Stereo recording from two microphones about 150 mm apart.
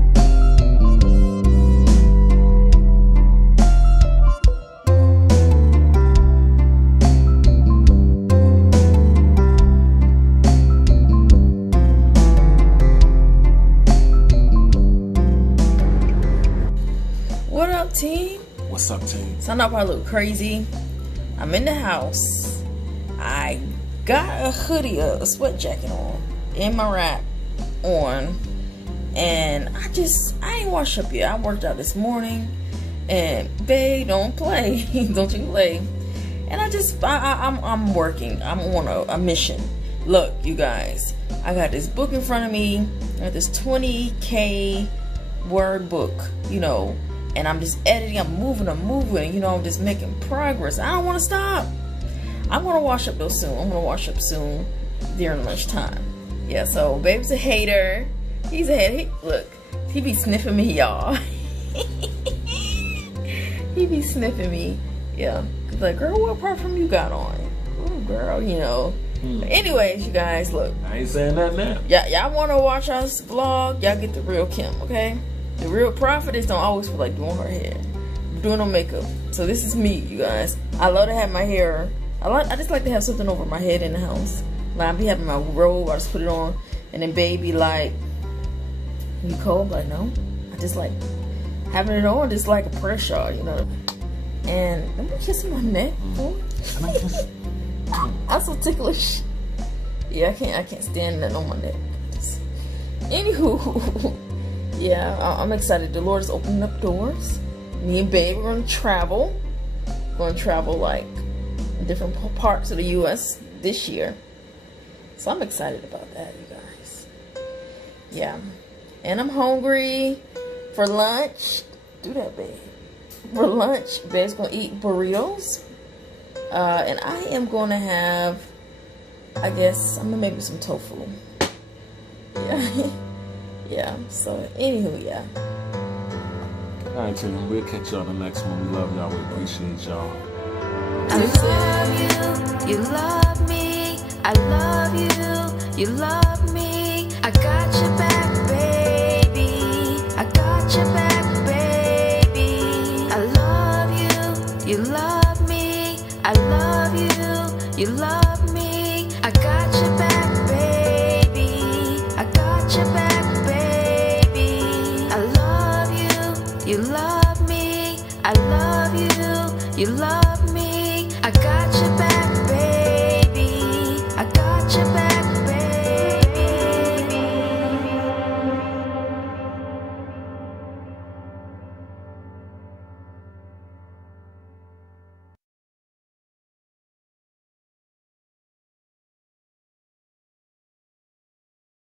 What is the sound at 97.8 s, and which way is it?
Speech, 20° right (ahead or behind).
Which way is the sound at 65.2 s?
10° right (ahead or behind).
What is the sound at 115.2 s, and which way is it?
Speech, 25° right (ahead or behind).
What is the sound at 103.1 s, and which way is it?
Speech, 25° right (ahead or behind).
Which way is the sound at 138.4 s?
20° left (ahead or behind).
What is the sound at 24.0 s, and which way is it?
A woman's voice, centre (ahead or behind).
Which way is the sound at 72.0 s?
10° right (ahead or behind).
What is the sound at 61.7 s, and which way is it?
Music, 5° right (ahead or behind).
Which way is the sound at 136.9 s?
5° right (ahead or behind).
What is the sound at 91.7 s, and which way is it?
A woman's voice, 20° right (ahead or behind).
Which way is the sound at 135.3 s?
20° left (ahead or behind).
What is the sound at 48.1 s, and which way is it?
A woman's voice, centre (ahead or behind).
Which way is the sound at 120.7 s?
20° right (ahead or behind).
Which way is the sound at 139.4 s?
5° right (ahead or behind).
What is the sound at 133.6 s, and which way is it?
A woman's voice, 25° right (ahead or behind).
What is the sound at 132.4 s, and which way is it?
Speech, 20° left (ahead or behind).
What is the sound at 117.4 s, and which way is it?
Music, 20° left (ahead or behind).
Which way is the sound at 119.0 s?
25° right (ahead or behind).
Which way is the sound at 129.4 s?
25° right (ahead or behind).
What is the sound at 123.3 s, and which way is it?
A woman's voice, 20° right (ahead or behind).